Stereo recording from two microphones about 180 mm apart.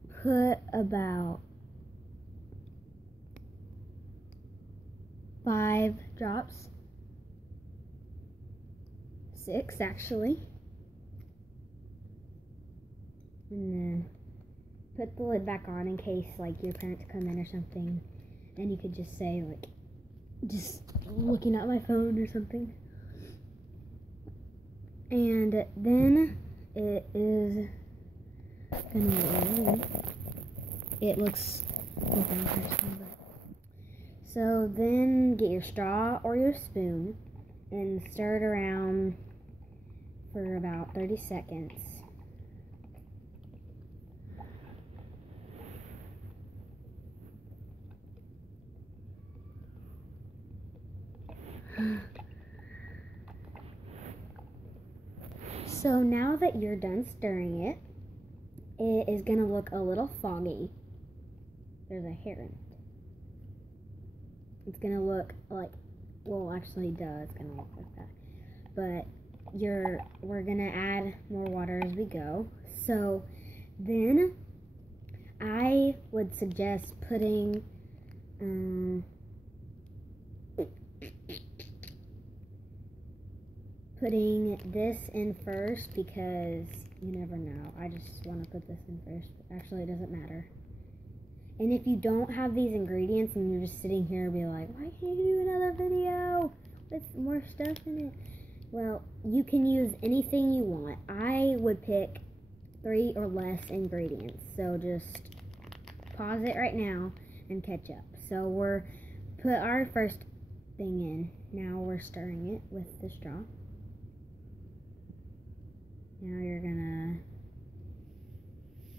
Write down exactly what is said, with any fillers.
put about five drops, six actually, and then put the lid back on in case like your parents come in or something, and you could just say like, just looking at my phone or something. And then it is gonna, it looks different, but so then get your straw or your spoon and stir it around for about thirty seconds. So now that you're done stirring it, it is going to look a little foggy. There's a hair in it. It's going to look like, well, actually, duh, it's going to look like that. But you're, we're going to add more water as we go. So then I would suggest putting, um, putting this in first, because you never know. I just want to put this in first. Actually, it doesn't matter. And if you don't have these ingredients and you're just sitting here and be like, why can't you do another video with more stuff in it? Well, you can use anything you want. I would pick three or less ingredients. So just pause it right now and catch up. So we're put our first thing in. Now we're stirring it with the straw. Now you're gonna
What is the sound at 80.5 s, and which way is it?
Rodents, 10° left (ahead or behind).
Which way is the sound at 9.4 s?
15° left (ahead or behind).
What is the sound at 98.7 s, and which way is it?
A woman's voice, 10° left (ahead or behind).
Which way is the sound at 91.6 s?
10° left (ahead or behind).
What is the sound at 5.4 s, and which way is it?
A woman's voice, 15° left (ahead or behind).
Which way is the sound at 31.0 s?
35° left (ahead or behind).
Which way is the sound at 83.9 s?
10° left (ahead or behind).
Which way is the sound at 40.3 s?
10° left (ahead or behind).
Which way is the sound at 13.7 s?
10° left (ahead or behind).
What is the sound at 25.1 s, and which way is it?
A woman's voice, 10° left (ahead or behind).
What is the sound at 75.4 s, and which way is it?
A woman's voice, 10° left (ahead or behind).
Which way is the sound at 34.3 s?
15° left (ahead or behind).